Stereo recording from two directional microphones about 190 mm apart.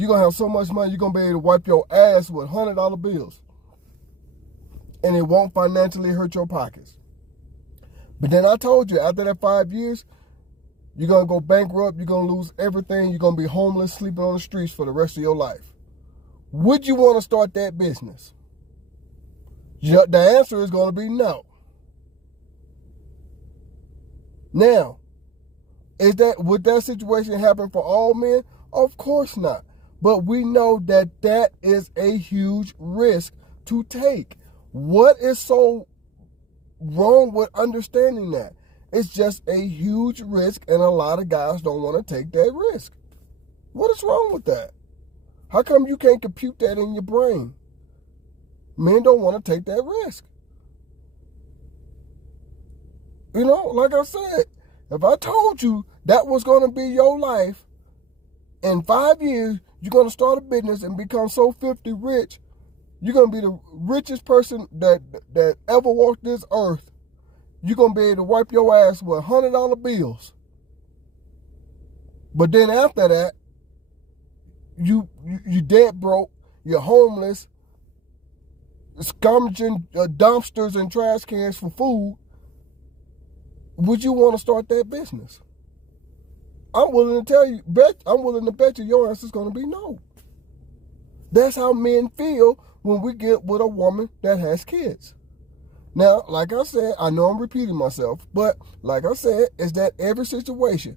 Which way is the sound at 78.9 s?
25° right (ahead or behind).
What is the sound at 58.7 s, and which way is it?
Speech, 30° right (ahead or behind).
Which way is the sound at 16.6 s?
25° right (ahead or behind).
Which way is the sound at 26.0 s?
30° right (ahead or behind).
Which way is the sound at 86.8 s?
25° right (ahead or behind).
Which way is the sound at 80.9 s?
25° right (ahead or behind).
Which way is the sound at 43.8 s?
25° right (ahead or behind).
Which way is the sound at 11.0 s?
25° right (ahead or behind).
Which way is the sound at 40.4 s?
25° right (ahead or behind).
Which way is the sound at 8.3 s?
25° right (ahead or behind).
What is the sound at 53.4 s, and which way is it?
Speech, 25° right (ahead or behind).